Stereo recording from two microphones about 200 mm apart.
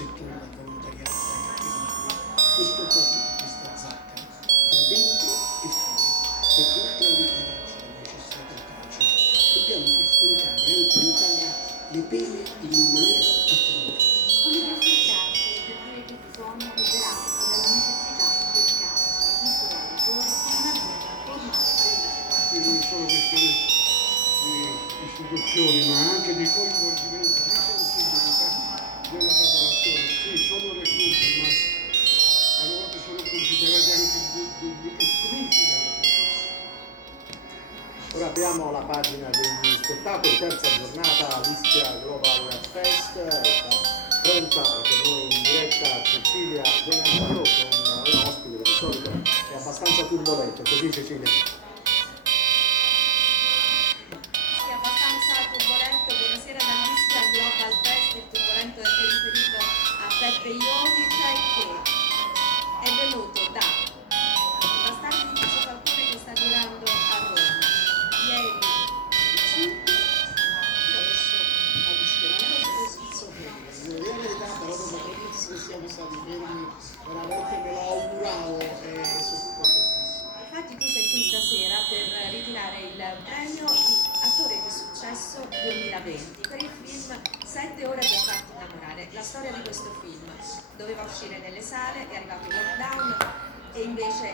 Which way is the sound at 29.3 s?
40° right (ahead or behind).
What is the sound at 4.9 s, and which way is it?
Music, 40° right (ahead or behind).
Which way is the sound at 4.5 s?
20° right (ahead or behind).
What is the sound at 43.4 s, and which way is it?
Speech, 40° right (ahead or behind).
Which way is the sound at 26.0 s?
40° right (ahead or behind).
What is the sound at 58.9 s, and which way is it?
Music, 40° right (ahead or behind).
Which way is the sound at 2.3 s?
40° right (ahead or behind).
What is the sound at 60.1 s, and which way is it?
Music, 15° right (ahead or behind).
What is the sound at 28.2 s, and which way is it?
Music, 40° right (ahead or behind).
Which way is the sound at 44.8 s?
40° right (ahead or behind).